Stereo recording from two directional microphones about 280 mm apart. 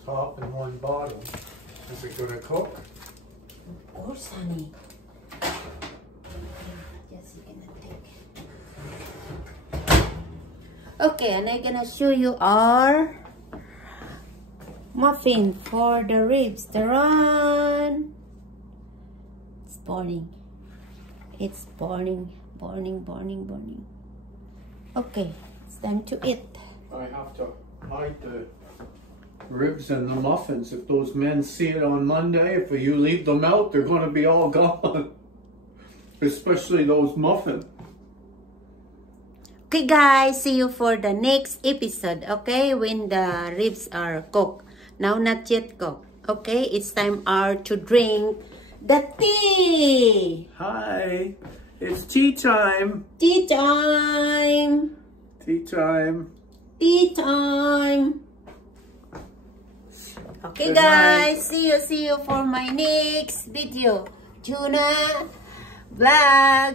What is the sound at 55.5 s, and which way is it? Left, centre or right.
Speech, centre.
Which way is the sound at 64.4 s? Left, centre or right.
Centre.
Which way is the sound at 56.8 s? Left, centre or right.
Centre.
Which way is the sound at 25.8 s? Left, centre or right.
Centre.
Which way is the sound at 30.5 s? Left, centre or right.
Right.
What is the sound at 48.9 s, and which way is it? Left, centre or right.
A child's voice, left.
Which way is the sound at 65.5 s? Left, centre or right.
Centre.